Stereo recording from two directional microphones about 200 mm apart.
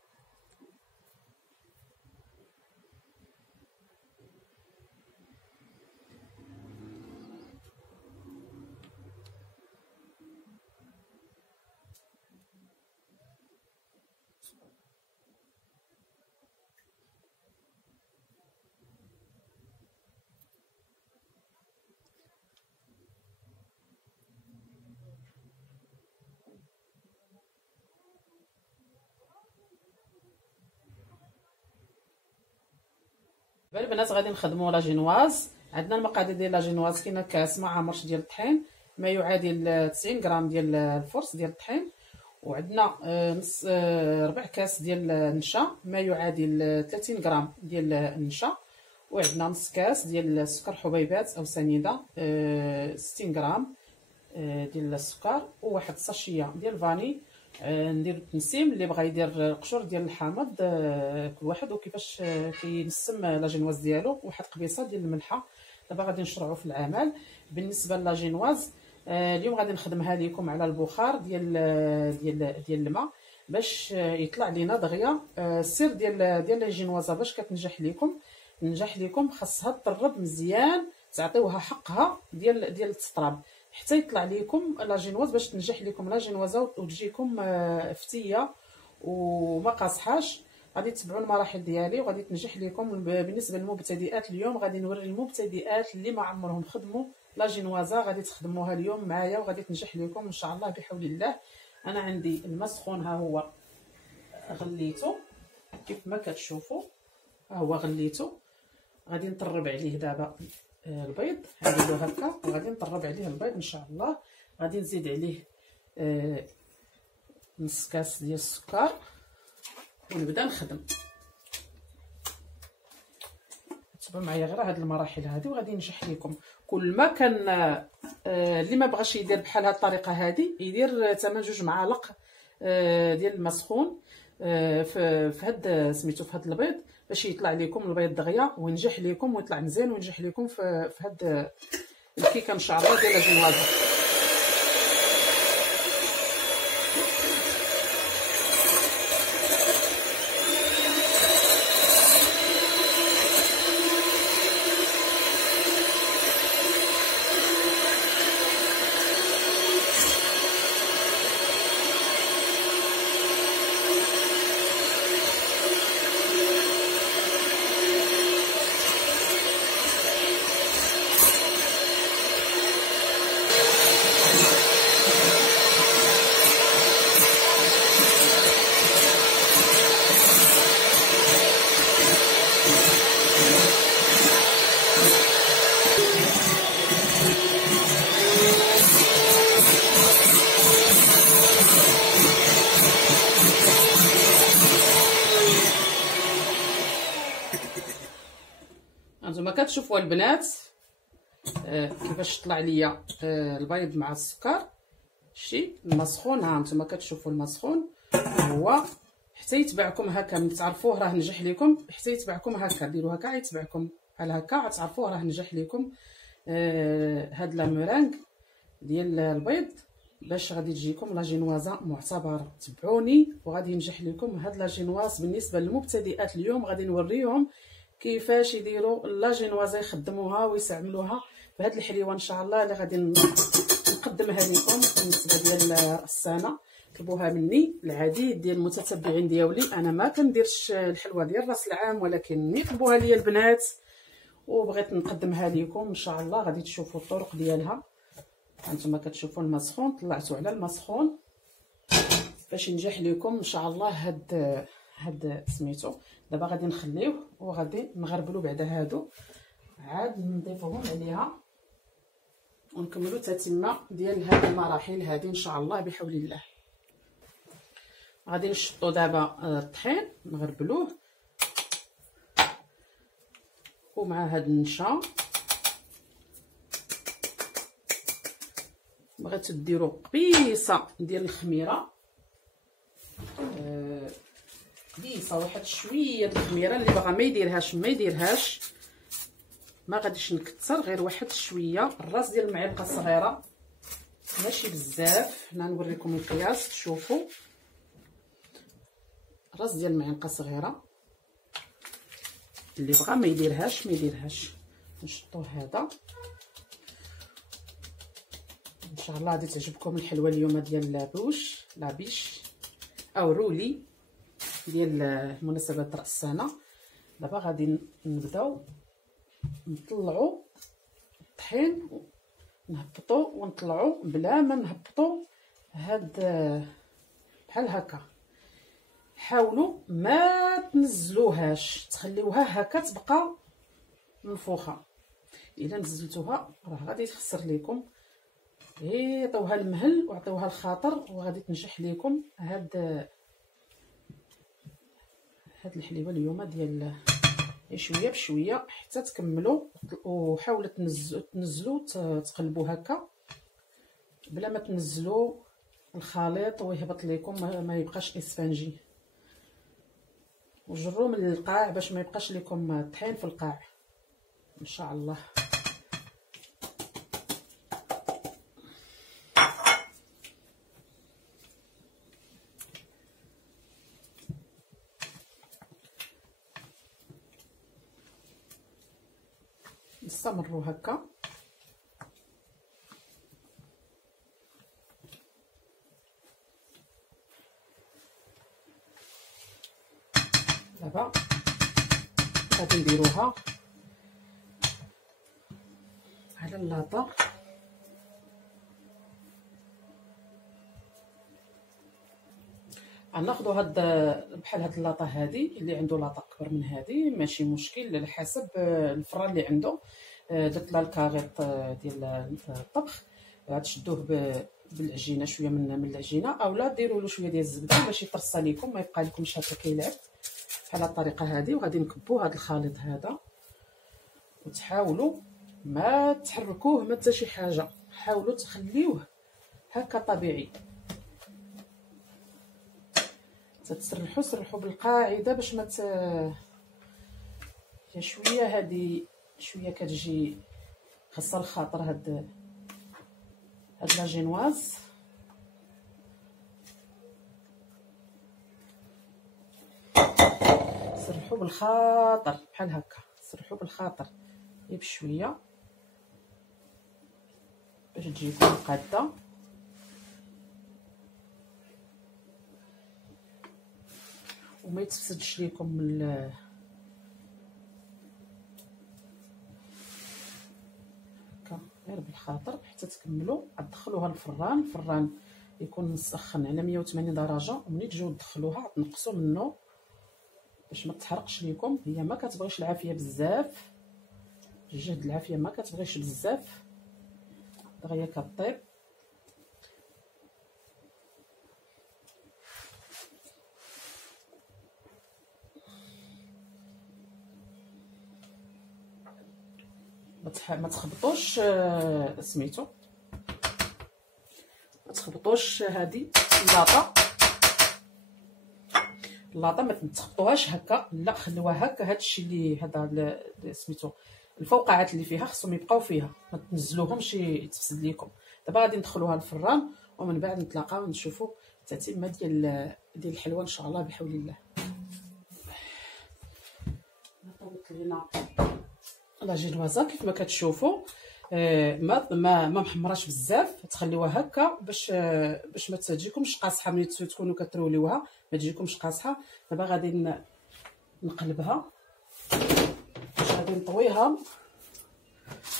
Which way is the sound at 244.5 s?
25° left (ahead or behind).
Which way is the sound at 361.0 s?
25° left (ahead or behind).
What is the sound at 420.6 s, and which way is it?
Speech, 25° left (ahead or behind).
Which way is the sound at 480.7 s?
20° left (ahead or behind).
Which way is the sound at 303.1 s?
10° right (ahead or behind).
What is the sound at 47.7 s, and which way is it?
Speech, 30° left (ahead or behind).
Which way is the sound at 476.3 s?
20° left (ahead or behind).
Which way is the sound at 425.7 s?
25° left (ahead or behind).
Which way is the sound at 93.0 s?
25° left (ahead or behind).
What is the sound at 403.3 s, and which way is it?
Speech, 25° left (ahead or behind).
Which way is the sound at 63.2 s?
30° left (ahead or behind).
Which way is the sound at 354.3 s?
25° left (ahead or behind).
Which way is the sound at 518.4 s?
25° left (ahead or behind).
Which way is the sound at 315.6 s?
20° left (ahead or behind).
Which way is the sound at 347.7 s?
30° left (ahead or behind).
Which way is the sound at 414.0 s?
25° left (ahead or behind).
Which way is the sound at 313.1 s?
15° left (ahead or behind).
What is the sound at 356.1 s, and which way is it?
Speech, 25° left (ahead or behind).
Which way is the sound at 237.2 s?
10° left (ahead or behind).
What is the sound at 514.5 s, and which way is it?
Speech, 25° left (ahead or behind).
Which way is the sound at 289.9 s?
5° left (ahead or behind).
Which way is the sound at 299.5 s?
25° left (ahead or behind).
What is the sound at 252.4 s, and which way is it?
Speech, 35° left (ahead or behind).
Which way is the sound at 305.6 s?
25° left (ahead or behind).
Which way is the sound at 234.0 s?
20° left (ahead or behind).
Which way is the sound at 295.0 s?
15° left (ahead or behind).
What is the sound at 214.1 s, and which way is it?
Speech, 20° left (ahead or behind).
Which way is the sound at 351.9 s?
25° left (ahead or behind).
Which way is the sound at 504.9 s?
5° right (ahead or behind).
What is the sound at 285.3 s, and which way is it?
Speech, 20° left (ahead or behind).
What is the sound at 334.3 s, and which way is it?
Speech, 25° left (ahead or behind).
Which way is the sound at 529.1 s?
20° left (ahead or behind).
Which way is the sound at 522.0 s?
25° left (ahead or behind).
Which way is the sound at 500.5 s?
20° left (ahead or behind).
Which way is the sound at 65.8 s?
30° left (ahead or behind).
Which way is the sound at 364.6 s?
25° left (ahead or behind).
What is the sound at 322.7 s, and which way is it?
A woman's voice, 20° left (ahead or behind).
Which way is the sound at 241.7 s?
5° right (ahead or behind).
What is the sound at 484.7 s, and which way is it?
Speech, 20° left (ahead or behind).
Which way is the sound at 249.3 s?
20° left (ahead or behind).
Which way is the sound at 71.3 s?
25° left (ahead or behind).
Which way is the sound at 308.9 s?
25° left (ahead or behind).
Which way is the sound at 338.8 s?
25° left (ahead or behind).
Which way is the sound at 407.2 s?
25° left (ahead or behind).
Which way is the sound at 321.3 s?
25° left (ahead or behind).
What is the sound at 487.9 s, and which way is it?
Speech, 20° left (ahead or behind).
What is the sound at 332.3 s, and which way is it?
Speech, 25° left (ahead or behind).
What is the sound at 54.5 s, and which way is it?
Speech, 30° left (ahead or behind).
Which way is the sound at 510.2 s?
25° left (ahead or behind).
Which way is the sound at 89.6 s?
25° left (ahead or behind).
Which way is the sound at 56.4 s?
30° left (ahead or behind).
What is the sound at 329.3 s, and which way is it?
Speech, 25° left (ahead or behind).